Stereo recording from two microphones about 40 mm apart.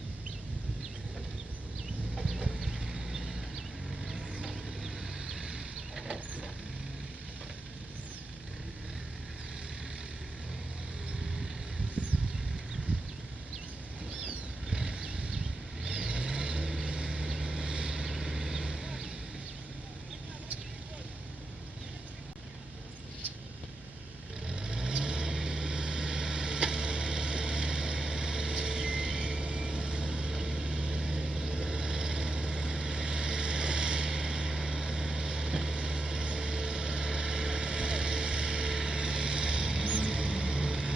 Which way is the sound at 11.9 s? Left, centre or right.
Right.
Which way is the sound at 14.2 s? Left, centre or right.
Centre.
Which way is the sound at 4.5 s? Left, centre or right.
Centre.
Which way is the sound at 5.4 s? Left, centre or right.
Centre.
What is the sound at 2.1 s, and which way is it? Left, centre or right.
Chicken, centre.